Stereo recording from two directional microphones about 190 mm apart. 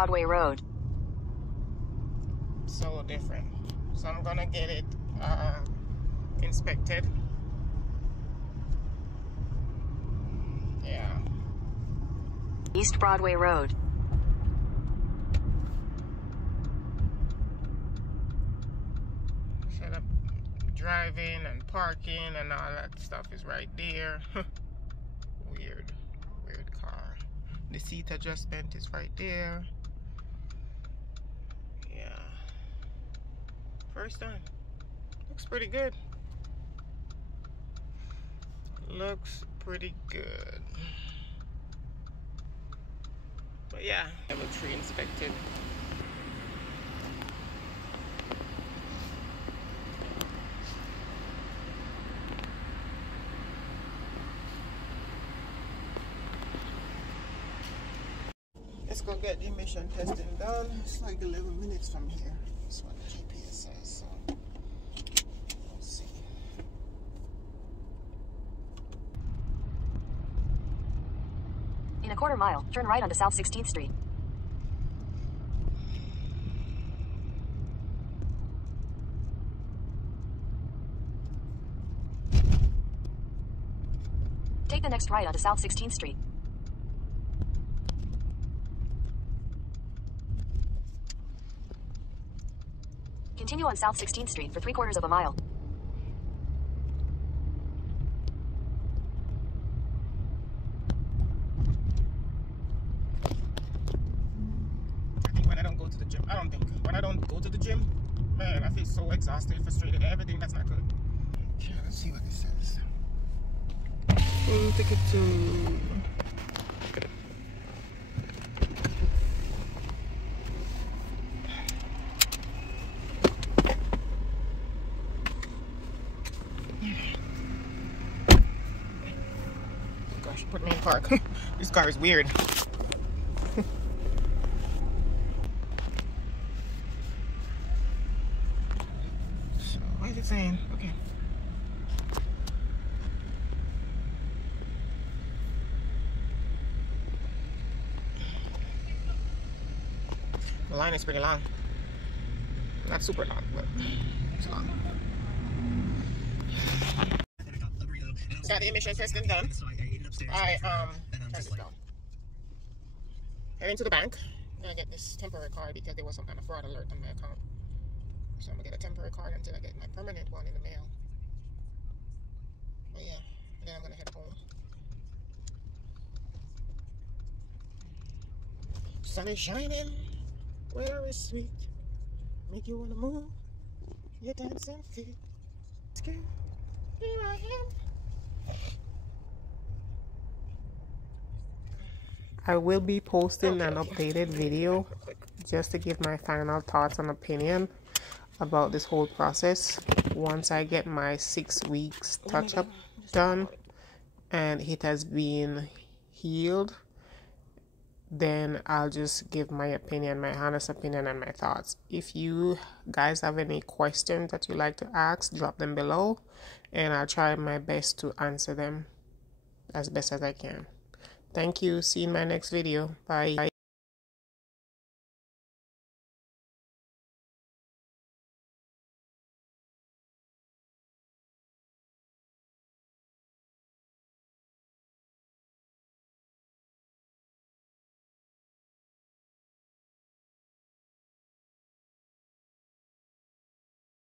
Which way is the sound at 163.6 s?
20° right (ahead or behind).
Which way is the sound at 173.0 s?
25° right (ahead or behind).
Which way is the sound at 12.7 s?
Centre (ahead or behind).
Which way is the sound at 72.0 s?
Centre (ahead or behind).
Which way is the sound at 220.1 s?
25° left (ahead or behind).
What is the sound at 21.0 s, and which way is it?
Speech, centre (ahead or behind).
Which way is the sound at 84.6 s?
Centre (ahead or behind).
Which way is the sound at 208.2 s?
20° left (ahead or behind).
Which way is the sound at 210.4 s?
Centre (ahead or behind).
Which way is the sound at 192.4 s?
15° left (ahead or behind).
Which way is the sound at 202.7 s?
25° left (ahead or behind).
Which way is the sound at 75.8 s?
15° right (ahead or behind).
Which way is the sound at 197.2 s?
15° left (ahead or behind).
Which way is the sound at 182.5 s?
25° right (ahead or behind).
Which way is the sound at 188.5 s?
35° right (ahead or behind).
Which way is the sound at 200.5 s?
20° left (ahead or behind).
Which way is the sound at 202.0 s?
5° right (ahead or behind).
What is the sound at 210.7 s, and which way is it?
Speech, 25° left (ahead or behind).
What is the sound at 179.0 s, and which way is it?
A man's voice, 30° right (ahead or behind).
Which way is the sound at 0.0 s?
Centre (ahead or behind).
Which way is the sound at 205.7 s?
20° left (ahead or behind).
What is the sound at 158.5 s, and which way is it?
Speech, 15° right (ahead or behind).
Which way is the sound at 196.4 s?
Centre (ahead or behind).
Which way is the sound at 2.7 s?
Centre (ahead or behind).